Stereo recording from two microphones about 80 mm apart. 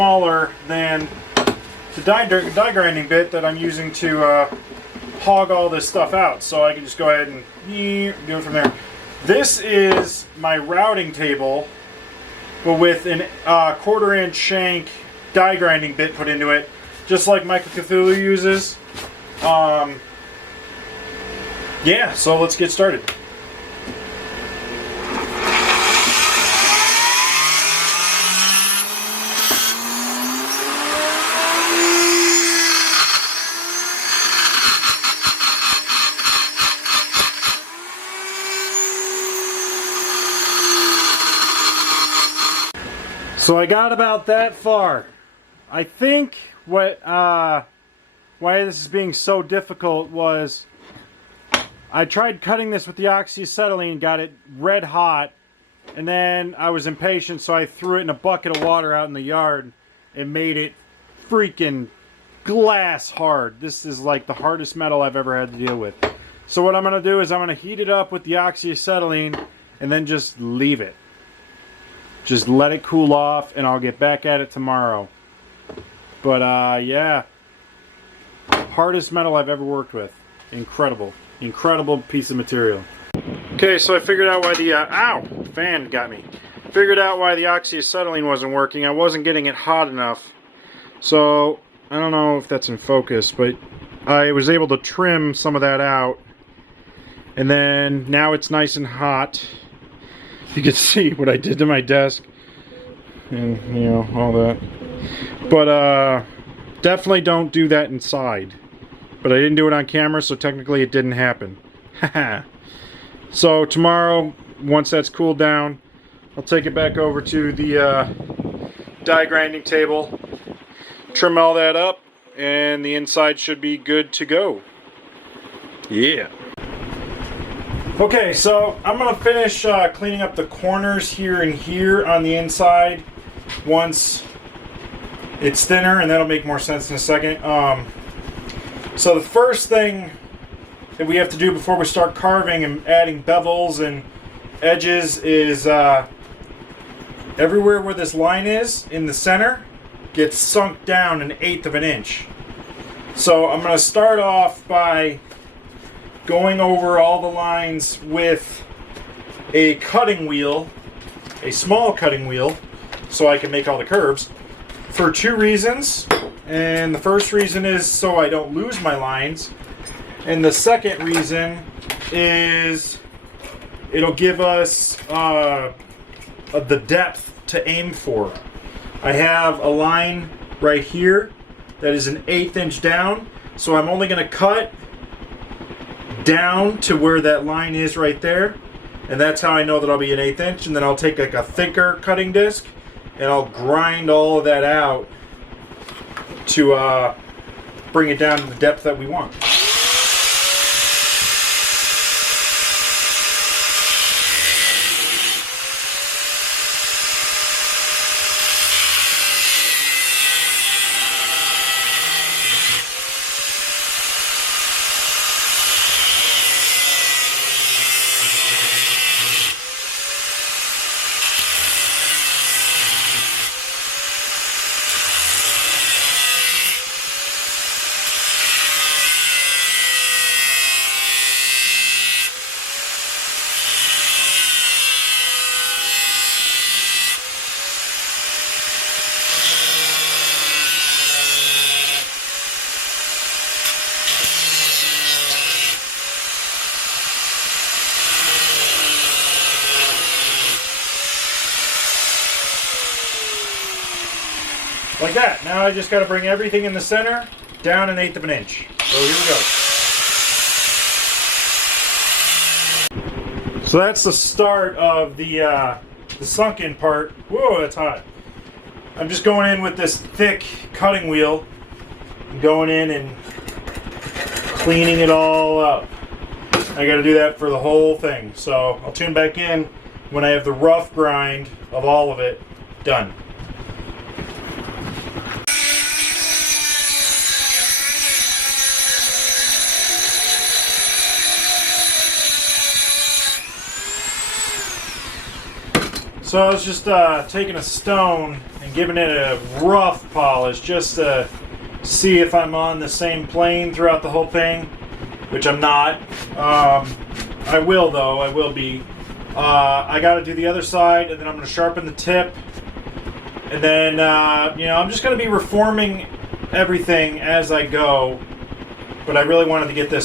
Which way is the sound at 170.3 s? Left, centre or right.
Centre.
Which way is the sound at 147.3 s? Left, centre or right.
Left.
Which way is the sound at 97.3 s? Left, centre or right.
Right.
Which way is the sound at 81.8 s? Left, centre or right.
Left.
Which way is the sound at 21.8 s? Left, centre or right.
Left.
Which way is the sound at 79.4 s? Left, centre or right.
Left.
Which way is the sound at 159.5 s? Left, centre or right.
Left.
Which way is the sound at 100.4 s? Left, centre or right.
Right.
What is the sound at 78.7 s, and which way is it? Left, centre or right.
Speech, left.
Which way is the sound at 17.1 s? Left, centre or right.
Right.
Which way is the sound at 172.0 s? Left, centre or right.
Left.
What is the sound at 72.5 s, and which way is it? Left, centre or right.
Speech, left.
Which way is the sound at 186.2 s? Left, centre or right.
Centre.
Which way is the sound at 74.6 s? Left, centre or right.
Left.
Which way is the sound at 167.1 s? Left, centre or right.
Centre.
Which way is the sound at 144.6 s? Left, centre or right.
Left.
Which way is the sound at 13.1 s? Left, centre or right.
Right.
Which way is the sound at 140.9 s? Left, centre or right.
Centre.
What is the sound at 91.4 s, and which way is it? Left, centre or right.
Speech, right.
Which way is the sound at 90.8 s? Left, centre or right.
Right.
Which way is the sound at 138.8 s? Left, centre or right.
Left.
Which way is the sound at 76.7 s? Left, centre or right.
Left.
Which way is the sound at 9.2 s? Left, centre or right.
Right.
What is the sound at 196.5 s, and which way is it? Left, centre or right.
Speech, left.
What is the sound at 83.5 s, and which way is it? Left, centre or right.
Speech, right.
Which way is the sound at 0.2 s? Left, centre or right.
Centre.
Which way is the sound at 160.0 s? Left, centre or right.
Centre.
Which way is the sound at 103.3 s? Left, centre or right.
Right.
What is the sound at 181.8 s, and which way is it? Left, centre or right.
Speech, centre.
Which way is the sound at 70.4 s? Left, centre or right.
Left.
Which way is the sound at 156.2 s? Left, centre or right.
Left.